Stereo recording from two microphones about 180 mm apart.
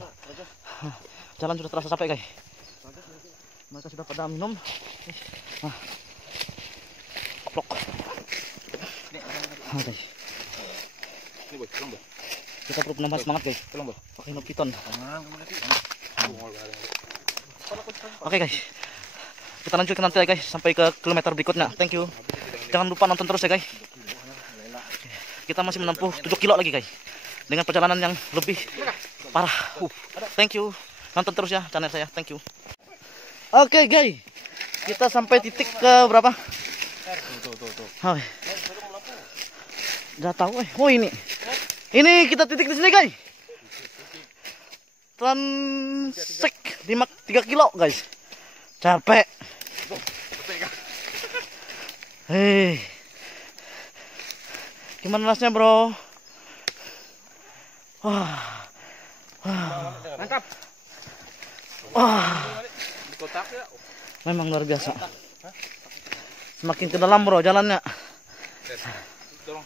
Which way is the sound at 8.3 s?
60° right (ahead or behind).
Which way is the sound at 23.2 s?
5° left (ahead or behind).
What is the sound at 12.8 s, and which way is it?
Speech, 40° left (ahead or behind).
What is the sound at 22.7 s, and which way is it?
Speech, 15° left (ahead or behind).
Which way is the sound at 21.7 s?
20° right (ahead or behind).